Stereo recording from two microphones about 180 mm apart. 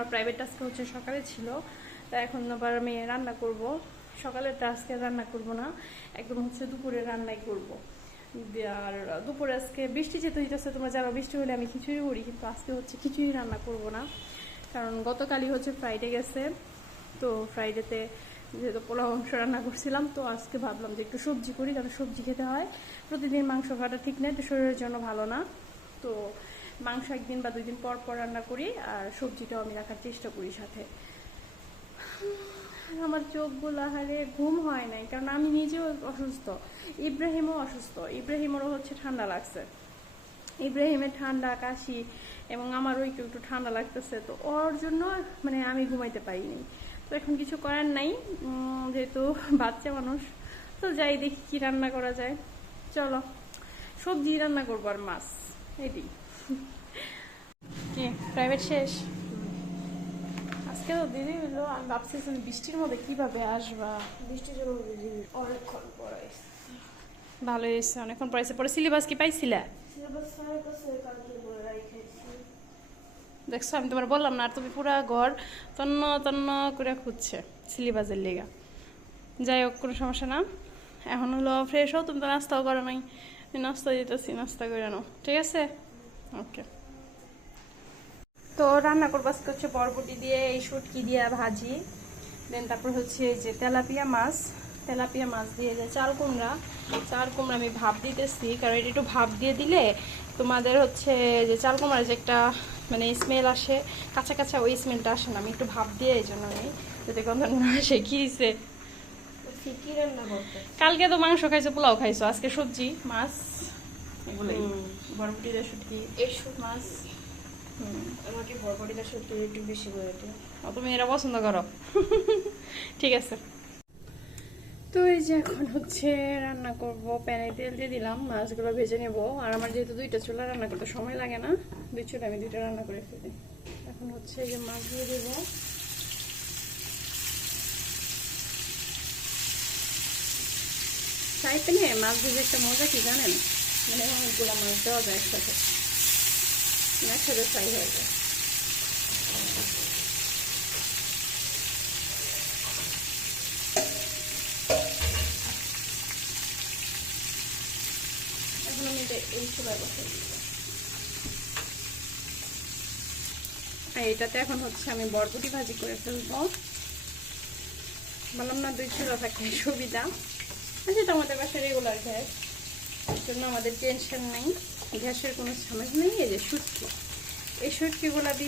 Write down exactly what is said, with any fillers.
Private task হচ্ছে সকালে ছিল, তা এখন আবার আমি রান্না করব। সকালের টাস্কে রান্না করব না, একদম হচ্ছে দুপুরে রান্নাই করব। আর দুপুরে আজকে বৃষ্টি যেতে হইতেছে, তোমরা জানো বৃষ্টি হলে আমি খিচুড়ি করি, কিন্তু আজকে হচ্ছে খিচুড়ি রান্না করব না, কারণ গতকালই হচ্ছে ফ্রাইডে গেছে। তো ফ্রাইডেতে যেহেতু পোলাও মাংস রান্না করছিলাম, তো আজকে ভাবলাম যে একটু সবজি করি, কারণ সবজি খেতে হয়। প্রতিদিন মাংস খাওয়াটা ঠিক না, এটা শরীরের জন্য ভালো না। তো মাংস একদিন বা দুই দিন পর পর রান্না করি, আর সবজিটাও আমি রাখার চেষ্টা করি সাথে। আমার চোখগুলো হারে ঘুম হয় নাই, কারণ আমি নিজেও অসুস্থ, ইব্রাহিমও অসুস্থ। ইব্রাহিমেরও হচ্ছে ঠান্ডা লাগছে, ইব্রাহিমের ঠান্ডা কাশি, এবং আমার ওই একটু ঠান্ডা লাগতেছে। তো ওর জন্য মানে আমি ঘুমাইতে পারিনি। তো এখন কিছু করার নাই, যেহেতু বাচ্চা মানুষ। তো যাই দেখি কি রান্না করা যায়। চলো সবজি রান্না করবো আর মাছ, এটি কি প্রাইভেট শেষ। আজকে তো দেরি হইলো, আমি ভাবছি বৃষ্টির মধ্যে কিভাবে আসবা, বৃষ্টির জন্য অনেকক্ষণ পড়াইছে। ভালো হয়েছে, অনেকক্ষণ পড়াইছে। পরে সিলেবাস কি পাইছিলা? দেখছো আমি তোমার বললাম না, আর তুমি পুরা ঘর তন্ন তন্ন করে খুঁজছে সিলেবাসের লেগা। যাই হোক, কোনো সমস্যা না। এখন হলো ফ্রেশ হও, তুমি তো নাস্তাও করো নাই, নাস্তা দিতেছি, নাস্তা করে নাও, ঠিক আছে? ওকে। তো রান্না করবো আজকে হচ্ছে বরবটি দিয়ে, এই শুটকি দিয়ে ভাজি, দেন তারপর হচ্ছে এই যে তেলাপিয়া মাছ, তেলাপিয়া মাছ দিয়ে যে চাল কুমড়া, চাল কুমড়া আমি ভাপ দিতেছি, কারণ এটা একটু ভাপ দিয়ে দিলে তোমাদের হচ্ছে যে চাল কুমড়ার যে একটা মানে স্মেল আসে, কাঁচা কাঁচা, ওই স্মেলটা আসে না। আমি একটু ভাপ দিয়ে এই জন্য নেই, যাতে গন্ধ না আসে। কি হয়েছে? কালকে তো মাংস খাইছো, পোলাও খাইছো, আজকে সবজি মাছ, এগুলোই বরবটি দিয়ে শুটকি, এই শুট মাছ। আমাকে বরবটিটা শুটকি একটু বেশি করে দিও, তুমি এরা পছন্দ করো। ঠিক আছে। তো এই যে এখন হচ্ছে রান্না করব, প্যানে তেল দিয়ে দিলাম, মাছগুলো ভেজে নেব। আর আমার যেহেতু দুইটা চুলা রান্না করতে সময় লাগে না, দুই চুলা আমি দুইটা রান্না করে ফেলি। এখন হচ্ছে এই যে মাছ দিয়ে দেব, ফ্রাই প্যানে মাছ ভেজে একটা মজা কি জানেন, মানে অনেকগুলো মাছ দেওয়া যায় একসাথে, একসাথে ফ্রাই হয়ে যায়। এখন আমি এই চুলায় বসাই দিব, আর এটাতে এখন হচ্ছে আমি বরবটি ভাজি করে ফেলবো। বললাম না দুই চুলা থাকলে সুবিধা। আচ্ছা, তো আমাদের বাসায় রেগুলার গ্যাস, এর জন্য আমাদের টেনশন নেই, গ্যাসের কোনো ঝামেলা নেই। এই যে শুটকি, এই শুটকিগুলা দিয়ে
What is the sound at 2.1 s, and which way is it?
A woman's voice, 10° left (ahead or behind).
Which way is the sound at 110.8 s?
Centre (ahead or behind).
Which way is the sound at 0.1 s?
10° left (ahead or behind).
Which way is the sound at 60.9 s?
5° right (ahead or behind).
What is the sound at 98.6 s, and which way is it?
Speech, 20° right (ahead or behind).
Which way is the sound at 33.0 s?
15° left (ahead or behind).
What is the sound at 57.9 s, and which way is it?
A woman's voice, 5° right (ahead or behind).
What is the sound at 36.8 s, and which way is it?
Speech, 15° left (ahead or behind).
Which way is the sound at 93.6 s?
15° right (ahead or behind).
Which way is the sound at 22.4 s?
20° left (ahead or behind).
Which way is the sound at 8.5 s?
10° left (ahead or behind).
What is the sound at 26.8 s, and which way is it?
Speech, 10° left (ahead or behind).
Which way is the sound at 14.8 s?
20° left (ahead or behind).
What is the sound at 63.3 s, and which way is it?
A woman's voice, 30° right (ahead or behind).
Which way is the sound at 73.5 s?
Centre (ahead or behind).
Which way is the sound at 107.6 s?
5° left (ahead or behind).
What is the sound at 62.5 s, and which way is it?
A woman's voice, 15° right (ahead or behind).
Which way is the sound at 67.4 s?
Centre (ahead or behind).